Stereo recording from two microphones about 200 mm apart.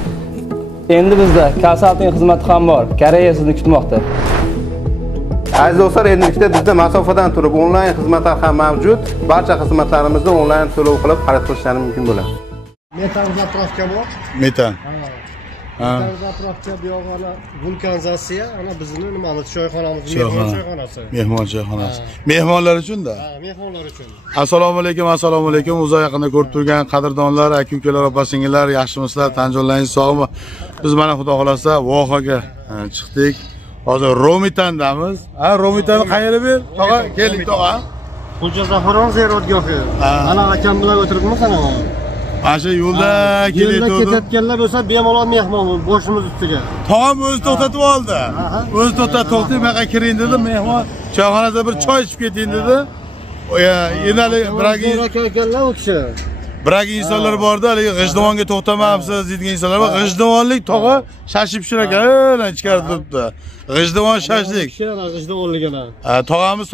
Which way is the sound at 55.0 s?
30° right (ahead or behind).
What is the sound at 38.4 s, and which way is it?
Speech, 30° right (ahead or behind).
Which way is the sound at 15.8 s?
Centre (ahead or behind).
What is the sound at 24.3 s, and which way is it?
A man's voice, 5° right (ahead or behind).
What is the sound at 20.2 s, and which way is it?
Music, centre (ahead or behind).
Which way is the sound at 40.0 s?
Centre (ahead or behind).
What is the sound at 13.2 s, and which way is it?
Speech, 50° left (ahead or behind).